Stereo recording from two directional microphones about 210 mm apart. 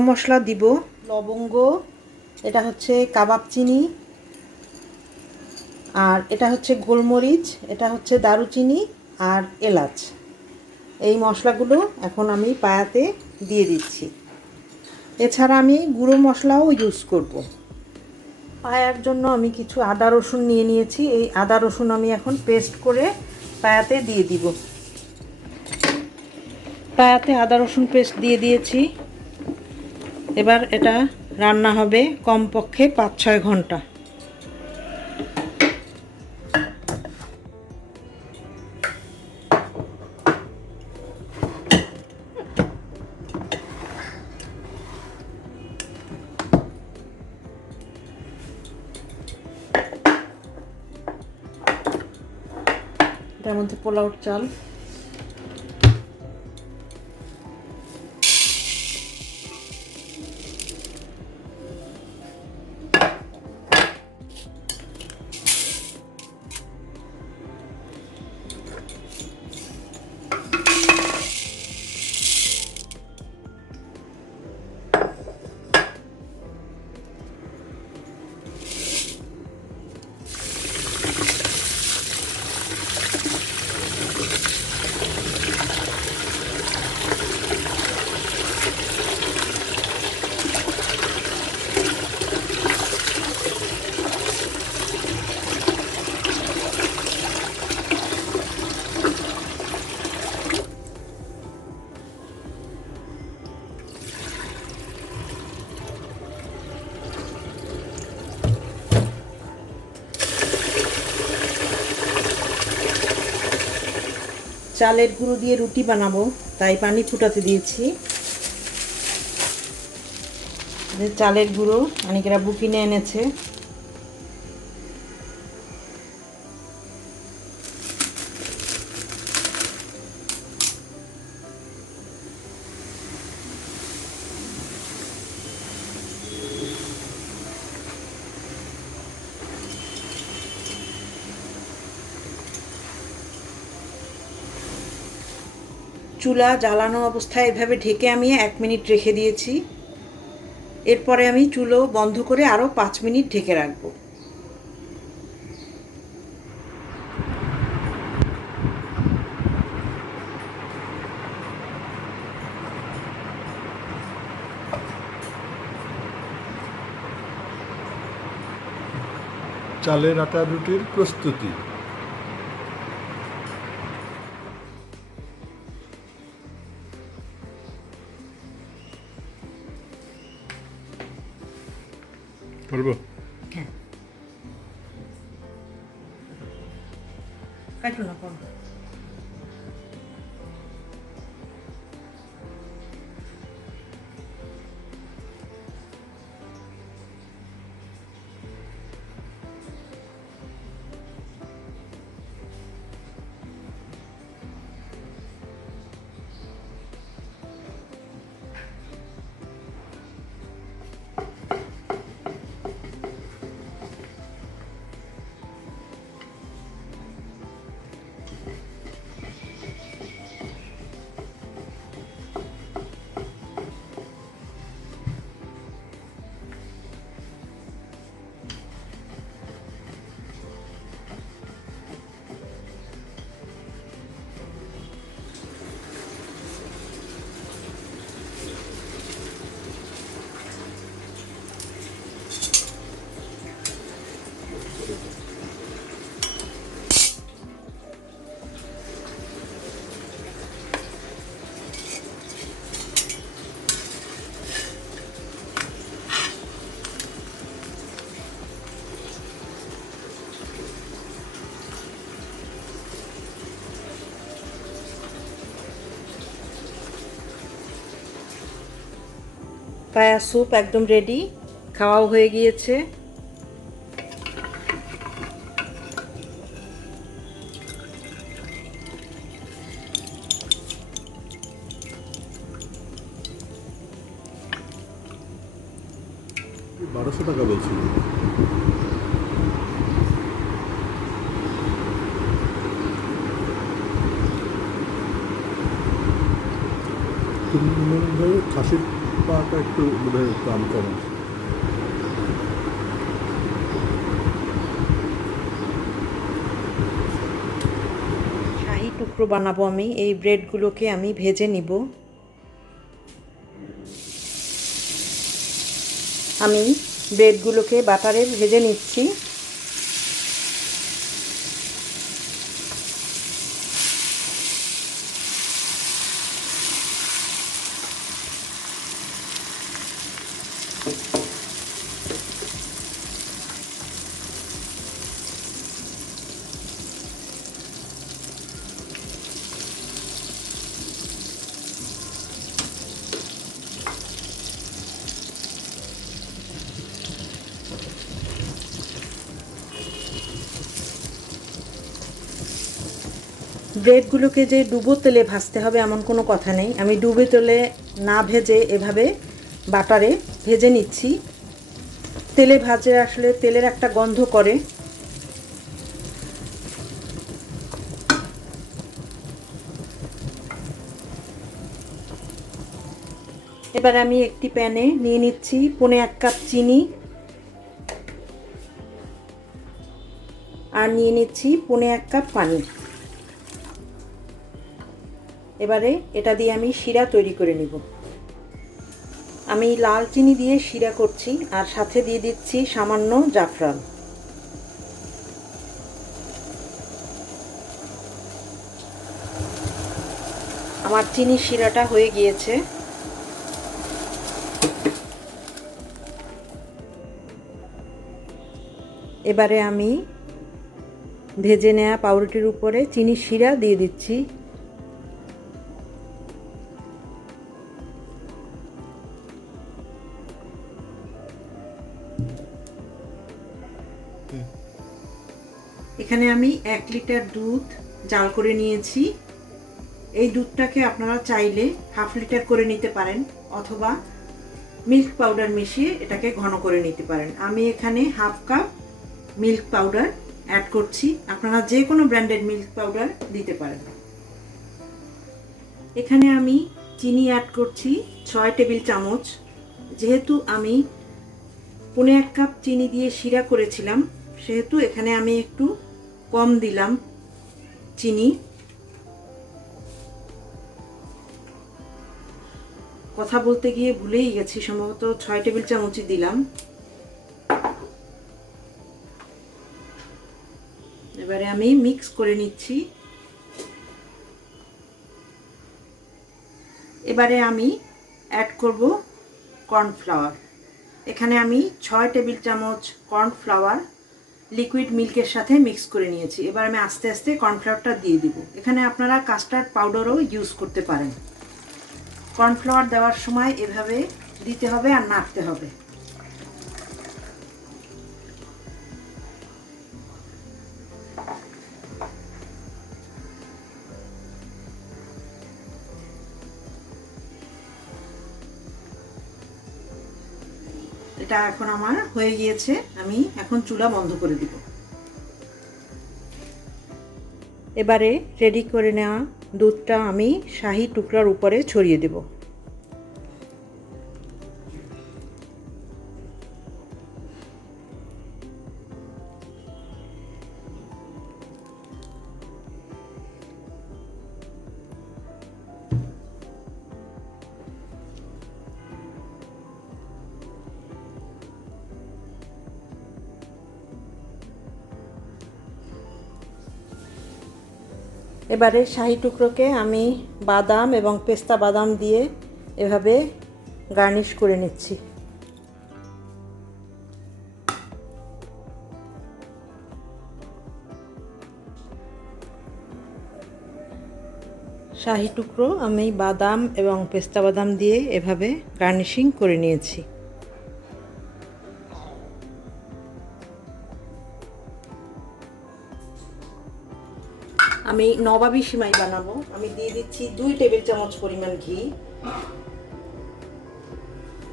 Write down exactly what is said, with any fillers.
মশলা দিব, লবঙ্গ, এটা হচ্ছে কাবাব চিনি, আর এটা হচ্ছে গোলমরিচ, এটা হচ্ছে দারুচিনি আর এলাচ। এই মশলাগুলো এখন আমি পায়াতে দিয়ে দিচ্ছি। এছাড়া আমি গুঁড়ো মশলাও ইউজ করব। পায়ার জন্য আমি কিছু আদা রসুন নিয়ে নিয়েছি। এই আদা রসুন আমি এখন পেস্ট করে পায়াতে দিয়ে দিব। পায়াতে আদা রসুন পেস্ট দিয়ে দিয়েছি। এবার এটা রান্না হবে কমপক্ষে পাঁচ ছয় ঘন্টা। এটার মধ্যে পোলাওর চাল, চালের গুঁড়ো দিয়ে রুটি বানাবো, তাই পানি ফুটাতে দিয়েছি। চালের গুঁড়ো অনেকেরা বুকিনে এনেছে। চুলা জ্বালানো অবস্থায় এভাবে ঢেকে আমি এক মিনিট রেখে দিয়েছি। এরপরে আমি চুলো বন্ধ করে আরও পাঁচ মিনিট ঢেকে রাখবো। চালের আটা রুটির প্রস্তুতি। করবো হ্যাঁ কাটবো না করবো পায়া স্যুপ একদম রেডি, খাওয়াও হয়ে গিয়েছে। বারোশো টাকা বলছিল। খাসির পাটা একটু বোধহয় দাম কম আছে। শাহি টুকরো বানাবো আমি। এই ব্রেডগুলোকে আমি ভেজে নিব। আমি ব্রেডগুলোকে বাটারে ভেজে নিচ্ছি। ব্রেডগুলোকে যে ডুবো তেলে ভাজতে হবে এমন কোনো কথা নেই। আমি ডুবো তেলে না ভেজে এভাবে বাটারে ভেজে নিচ্ছি। তেলে ভাজে আসলে তেলের একটা গন্ধ করে। এবার আমি একটি প্যানে নিয়ে নিচ্ছি পৌনে এক কাপ চিনি আর নিয়ে নিচ্ছি পৌনে এক কাপ পানি। এবারে এটা দিয়ে আমি শিরা তৈরি করে নিব। আমি লাল চিনি দিয়ে শিরা করছি আর সাথে দিয়ে দিচ্ছি সামান্য জাফরান। আমার চিনি শিরাটা হয়ে গিয়েছে। এবারে আমি ভেজে নেওয়া পাউরুটির উপরে চিনি শিরা দিয়ে দিচ্ছি। এখানে আমি এক লিটার দুধ জাল করে নিয়েছি। এই দুধটাকে আপনারা চাইলে হাফ লিটার করে নিতে পারেন অথবা মিল্ক পাউডার মিশিয়ে এটাকে ঘন করে নিতে পারেন। আমি এখানে half cup milk powder add করছি। আপনারা যে কোনো ব্র্যান্ডের মিল্ক পাউডার দিতে পারেন। এখানে আমি চিনি অ্যাড করছি ছয় টেবিল চামচ। যেহেতু আমি পৌনে এক কাপ চিনি দিয়ে শিরা করেছিলাম সেহেতু এখানে আমি একটু কম দিলাম চিনি। কথা বলতে গিয়ে ভুলেই গেছি, সম্ভবত ছয় টেবিল চামচই দিলাম। এবারে আমি মিক্স করে নিচ্ছি। এবারে আমি অ্যাড করব কর্নফ্লাওয়ার। এখানে আমি ছয় টেবিল চামচ কর্নফ্লাওয়ার লিকুইড মিল্কের সাথে মিক্স করে নিয়েছি। এবার আমি আস্তে আস্তে কর্নফ্লাওয়ারটা দিয়ে দিব। এখানে আপনারা কাস্টার্ড পাউডারও ইউজ করতে পারেন। কর্নফ্লাওয়ার দেওয়ার সময় এভাবে দিতে হবে আর নাড়তে হবে। এটা এখন আমার হয়ে গিয়েছে। আমি এখন চুলা বন্ধ করে দিব। এবারে রেডি করে নেওয়া দুধটা আমি শাহী টুকরার উপরে ছড়িয়ে দেব। এবারে শাহী টুকরোকে আমি বাদাম এবং পেস্তা বাদাম দিয়ে এভাবে গার্নিশ করে নিচ্ছি। শাহী টুকরো আমি বাদাম এবং পেস্তা বাদাম দিয়ে এভাবে গার্নিশিং করে নিয়েছি। আমি নবাবী সিমাই বানাবো। আমি দিয়ে দিচ্ছি দুই টেবিল চামচ পরিমাণ ঘি।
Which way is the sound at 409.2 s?
10° right (ahead or behind).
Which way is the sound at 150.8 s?
Centre (ahead or behind).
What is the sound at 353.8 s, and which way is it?
Speech, 15° right (ahead or behind).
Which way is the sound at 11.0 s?
20° right (ahead or behind).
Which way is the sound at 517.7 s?
10° right (ahead or behind).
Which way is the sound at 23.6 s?
5° left (ahead or behind).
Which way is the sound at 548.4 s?
10° left (ahead or behind).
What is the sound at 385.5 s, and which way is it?
Speech, 15° right (ahead or behind).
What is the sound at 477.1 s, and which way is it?
Speech, 35° right (ahead or behind).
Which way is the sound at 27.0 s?
Centre (ahead or behind).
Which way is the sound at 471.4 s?
40° right (ahead or behind).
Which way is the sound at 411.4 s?
10° right (ahead or behind).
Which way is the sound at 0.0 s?
10° right (ahead or behind).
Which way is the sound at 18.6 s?
10° left (ahead or behind).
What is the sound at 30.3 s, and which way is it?
Speech, centre (ahead or behind).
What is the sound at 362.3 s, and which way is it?
Speech, 15° right (ahead or behind).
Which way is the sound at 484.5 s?
35° right (ahead or behind).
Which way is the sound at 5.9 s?
20° right (ahead or behind).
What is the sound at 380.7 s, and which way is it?
Speech, 15° right (ahead or behind).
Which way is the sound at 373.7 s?
10° right (ahead or behind).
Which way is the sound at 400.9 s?
5° right (ahead or behind).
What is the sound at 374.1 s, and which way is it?
Speech, 10° right (ahead or behind).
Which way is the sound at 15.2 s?
15° right (ahead or behind).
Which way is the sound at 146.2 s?
Centre (ahead or behind).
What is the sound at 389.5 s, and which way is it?
Speech, 10° right (ahead or behind).